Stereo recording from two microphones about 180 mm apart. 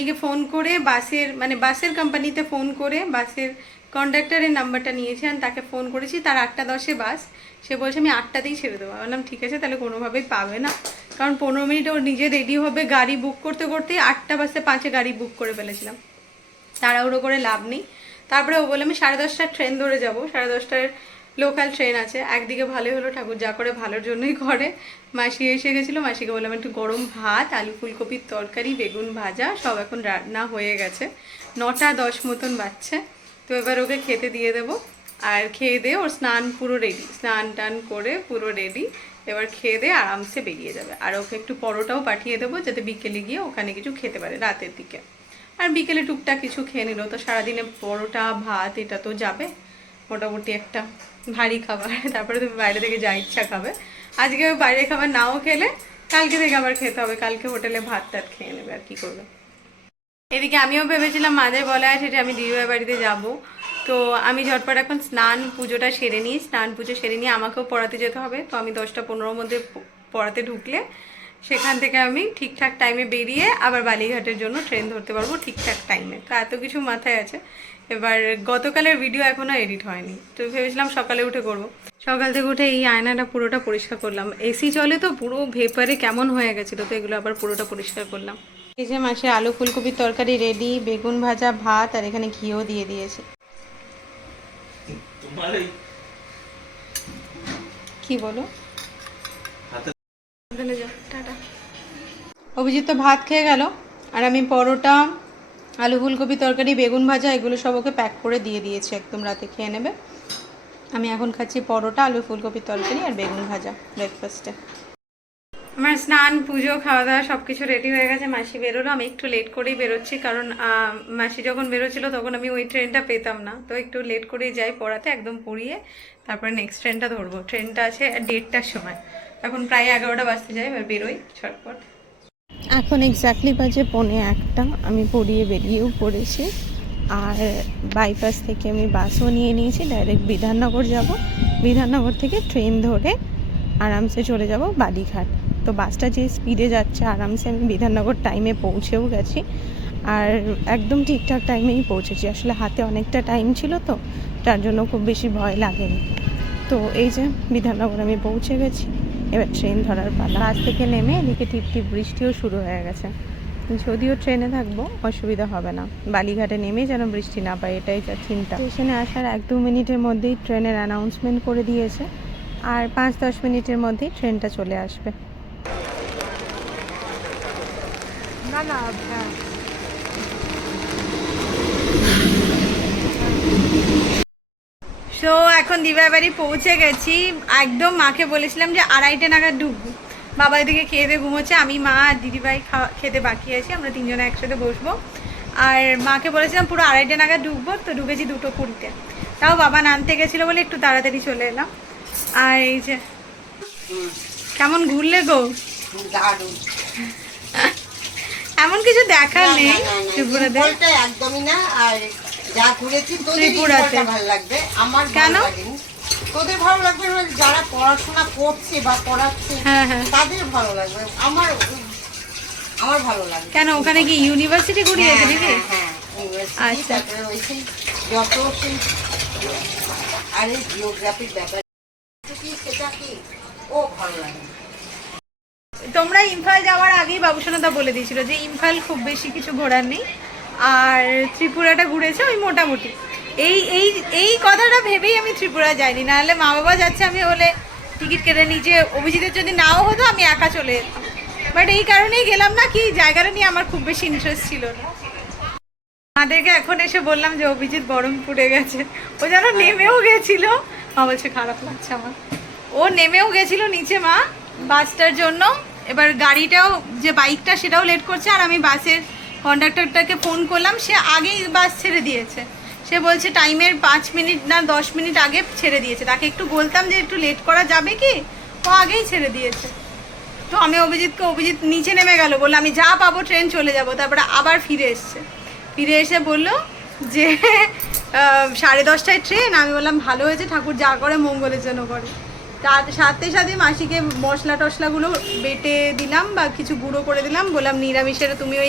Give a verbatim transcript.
Phone করে বাসের মানে বাসের কোম্পানিতে ফোন করে বাসের কন্ডাক্টরের নাম্বারটা নিয়েছি আর তাকে ফোন করেছি। তার আটটা দশে বাস, সে বলছে আমি আটটাতেই ছেড়ে দেবো। বললাম ঠিক আছে, তাহলে কোনোভাবেই পাবে না, কারণ পনেরো মিনিট ওর নিজে রেডি হবে। গাড়ি বুক করতে করতেই আটটা বাজতে পাঁচে গাড়ি বুক করে ফেলেছিলাম, তাড়াহুড়ো করে লাভ নেই। তারপরে ও বলে আমি সাড়ে দশটার ট্রেন ধরে যাব, সাড়ে দশটার লোকাল ট্রেন আছে। একদিকে ভালোই হলো, ঠাকুর যা করে ভালোর জন্যই করে। মাসি এসে গেছিলো, মাসিকে বললাম একটু গরম ভাত, আলু ফুলকপির তরকারি, বেগুন ভাজা সব এখন রান্না হয়ে গেছে। নটা দশ মতন বাজছে, তো এবার ওকে খেতে দিয়ে দেবো। আর খেয়ে দিয়ে ওর স্নান পুরো রেডি, স্নান টান করে পুরো রেডি, এবার খেয়ে দিয়ে আরামসে বেরিয়ে যাবে। আর ওকে একটু পরোটাও পাঠিয়ে দেবো, যাতে বিকেলে গিয়ে ওখানে কিছু খেতে পারে রাতের দিকে। আর বিকেলে টুকটাক কিছু খেয়ে নিল, তো সারাদিনে পরোটা ভাত এটা তো যাবে, মোটামুটি একটা ভারী খাবার। তারপরে তুমি বাইরে থেকে যা ইচ্ছা খাবে। আজকে বাইরে খাবার নাও খেলে কালকে থেকে আবার খেতে হবে, কালকে হোটেলে ভাত টাত খেয়ে নেবে, আর কি করবে। এদিকে আমিও ভেবেছিলাম মাঝে বলা আছে যে আমি দিদিভাই বাড়িতে যাব, তো আমি ঝটপট এখন স্নান পুজোটা সেরে নিই। স্নান পুজো সেরে নিয়ে আমাকেও পড়াতে যেতে হবে, তো আমি দশটা পনেরোর মধ্যে পড়াতে ঢুকলে সেখান থেকে আমি ঠিকঠাক টাইমে বেরিয়ে আবার বালিঘাটের জন্য ট্রেন ধরতে পারবো ঠিকঠাক টাইমে। তো এত কিছু মাথায় আছে। এবার গতকালের ভিডিও এখনও এডিট হয়নি, তো ভেবেছিলাম সকালে উঠে করব। সকাল থেকে উঠে এই আয়নাটা পুরোটা পরিষ্কার করলাম, এসি চলে তো পুরো ভেপারে কেমন হয়ে গেছিলো, তো এগুলো আবার পুরোটা পরিষ্কার করলাম। এই যে মাসে আলু ফুলকপির তরকারি রেডি, বেগুন ভাজা, ভাত, আর এখানে ঘিও দিয়ে দিয়েছি। কি বলো? অভিজিৎ তো ভাত খেয়ে গেল, আর আমি পরোটা, আলু ফুলকপি তরকারি, বেগুন ভাজা এগুলো সব ওকে প্যাক করে দিয়ে দিয়েছি, একদম রাতে খেয়ে নেবে। আমি এখন খাচ্ছি পরোটা, আলু ফুলকপির তরকারি আর বেগুন ভাজা ব্রেকফাস্টে। আমার স্নান পুজো খাওয়া দাওয়া সব কিছু রেডি হয়ে গেছে। মাসি বেরোলো, আমি একটু লেট করেই বেরোচ্ছি, কারণ মাসি যখন বেরোচ্ছিলো তখন আমি ওই ট্রেনটা পেতাম না, তো একটু লেট করেই যাই পড়াতে, একদম পড়িয়ে তারপরে নেক্সট ট্রেনটা ধরবো। ট্রেনটা আছে দেড়টার সময়, এখন প্রায় এগারোটা বাজতে যায়, এবার বেরোই ছটপট। এখন এক্স্যাক্টলি বাজে পৌনে একটা, আমি পড়িয়ে বেরিয়েও পড়েছি, আর বাইপাস থেকে আমি বাসও নিয়ে নিয়েছি, ডাইরেক্ট বিধাননগর যাব। বিধাননগর থেকে ট্রেন ধরে আরামসে চলে যাব বালিঘাট। তো বাসটা যে স্পিডে যাচ্ছে, আরামসে আমি বিধাননগর টাইমে পৌঁছেও গেছি, আর একদম ঠিকঠাক টাইমেই পৌঁছেছি। আসলে হাতে অনেকটা টাইম ছিল, তো তার জন্য খুব বেশি ভয় লাগেনি। তো এই যে বিধাননগর আমি পৌঁছে গেছি, এবার ট্রেন ধরার পালা। বাস থেকে নেমে এদিকে টিপ টিপ বৃষ্টিও শুরু হয়ে গেছে, যদিও ট্রেনে থাকবো অসুবিধা হবে না, বালিঘাটে নেমে যেন বৃষ্টি না পাই এটাই যা চিন্তা। স্টেশনে আসার এক দু মিনিটের মধ্যেই ট্রেনের অ্যানাউন্সমেন্ট করে দিয়েছে, আর পাঁচ দশ মিনিটের মধ্যেই ট্রেনটা চলে আসবে। না না সো এখন দিবার বাড়ি পৌঁছে গেছি। একদম মাকে বলেছিলাম যে আড়াইটে নাগাদ ঢুকবো, বাবা এদিকে খেয়ে দিয়ে ঘুমোচ্ছে, আমি মা আর দিদিভাই খাওয়া খেতে বাকি আছি, আমরা তিনজনে একসাথে বসবো। আর মাকে বলেছিলাম পুরো আড়াইটে নাগাদ ঢুকবো, তো ঢুকেছি দুটো কুড়িতে, তাও বাবা নামতে গেছিলো বলে একটু তাড়াতাড়ি চলে এলাম। আর এই যে কেমন ঘুরলে গো, এমন কিছু দেখার নেই ত্রিপুরাতে, একদমই না। আর যা ঘুরেছি ত্রিপুরাতে ভালো লাগবে আমার, কেন তোদের ভালো লাগবে, যারা পড়াশোনা করছে বা পড়াচ্ছে তাদের ভালো লাগবে, আমার আমার ভালো লাগবে। কেন ওখানে কি ইউনিভার্সিটি ঘুরিয়েছে নাকি? হ্যাঁ ইউনিভার্সিটি, তারপরে ওই সেই যত সেই আরে জিওগ্রাফির ব্যাপার কি সেটা কি ও ভালো লাগে। তোমরা ইম্ফল যাওয়ার আগেই বাবুসোনাদা বলে দিয়েছিল যে ইম্ফল খুব বেশি কিছু ঘোরার নেই, আর ত্রিপুরাটা ঘুরেছে ওই মোটামুটি। এই এই এই কথাটা ভেবেই আমি ত্রিপুরা যাইনি, নাহলে মা বাবা যাচ্ছে আমি হলে টিকিট কেটে নিচে, অভিজিতের যদি নাও হতো আমি একা চলে যেতাম, বাট এই কারণেই গেলাম না কি জায়গাটা নিয়ে আমার খুব বেশি ইন্টারেস্ট ছিল না। মাদেরকে এখন এসে বললাম যে অভিজিৎ বরং পুড়ে গেছে, ও যেন নেমেও গেছিল, মা বলছে খারাপ লাগছে আমার, ও নেমেও গেছিল নিচে মা বাসটার জন্য। এবার গাড়িটাও যে বাইকটা সেটাও লেট করছে, আর আমি বাসের কন্ডাক্টরটাকে ফোন করলাম, সে আগেই বাস ছেড়ে দিয়েছে, সে বলছে টাইমের পাঁচ মিনিট না দশ মিনিট আগে ছেড়ে দিয়েছে। তাকে একটু বলতাম যে একটু লেট করা যাবে কি, ও আগেই ছেড়ে দিয়েছে। তো আমি অভিজিৎকে, অভিজিৎ নিচে নেমে গেল, বললো আমি যা পাবো ট্রেন চলে যাব। তারপরে আবার ফিরে এসছে, ফিরে এসে বললো যে সাড়ে দশটায় ট্রেন। আমি বললাম ভালো হয়েছে, ঠাকুর যা করে মঙ্গলের জন্য করে। তার সাথে সাথে মাসিকে মশলা টশলাগুলো বেটে দিলাম বা কিছু গুঁড়ো করে দিলাম, বললাম নিরামিষের তুমি ওই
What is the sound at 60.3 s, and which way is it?
A woman's voice, 5° left (ahead or behind).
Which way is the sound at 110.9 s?
Centre (ahead or behind).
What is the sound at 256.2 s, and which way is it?
Speech, 5° left (ahead or behind).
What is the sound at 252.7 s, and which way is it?
A woman's voice, 5° left (ahead or behind).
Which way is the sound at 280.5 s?
5° left (ahead or behind).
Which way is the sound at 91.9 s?
Centre (ahead or behind).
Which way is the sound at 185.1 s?
10° left (ahead or behind).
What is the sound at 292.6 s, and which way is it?
A woman's voice, 5° right (ahead or behind).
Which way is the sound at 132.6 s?
20° right (ahead or behind).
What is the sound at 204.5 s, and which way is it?
Speech, centre (ahead or behind).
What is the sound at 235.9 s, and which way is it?
A woman's voice, 10° left (ahead or behind).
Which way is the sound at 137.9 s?
10° right (ahead or behind).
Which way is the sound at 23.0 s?
5° left (ahead or behind).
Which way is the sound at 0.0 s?
5° left (ahead or behind).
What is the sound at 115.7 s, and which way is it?
A woman's voice, 10° left (ahead or behind).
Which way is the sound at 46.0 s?
5° left (ahead or behind).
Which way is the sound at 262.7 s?
Centre (ahead or behind).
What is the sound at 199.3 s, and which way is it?
A woman's voice, 5° left (ahead or behind).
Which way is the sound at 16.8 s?
5° left (ahead or behind).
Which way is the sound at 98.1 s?
5° right (ahead or behind).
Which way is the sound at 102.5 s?
Centre (ahead or behind).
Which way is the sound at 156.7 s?
5° right (ahead or behind).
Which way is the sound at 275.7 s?
5° left (ahead or behind).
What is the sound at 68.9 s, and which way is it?
A woman's voice, 5° left (ahead or behind).